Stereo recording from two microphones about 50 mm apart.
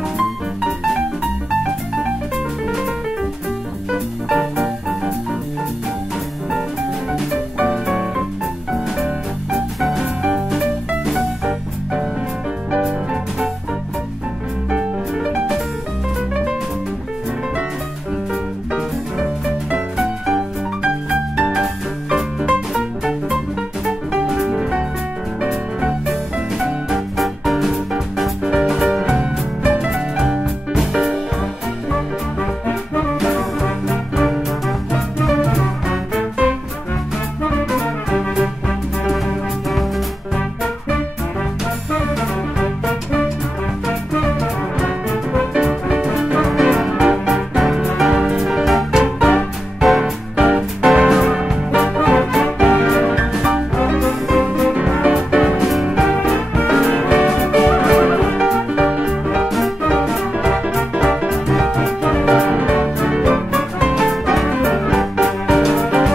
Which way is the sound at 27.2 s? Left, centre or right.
Centre.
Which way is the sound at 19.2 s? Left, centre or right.
Right.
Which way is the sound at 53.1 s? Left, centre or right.
Centre.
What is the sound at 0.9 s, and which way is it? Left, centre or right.
Music, centre.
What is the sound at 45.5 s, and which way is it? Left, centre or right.
Music, centre.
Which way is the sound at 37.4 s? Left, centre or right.
Left.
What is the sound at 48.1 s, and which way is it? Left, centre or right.
Music, centre.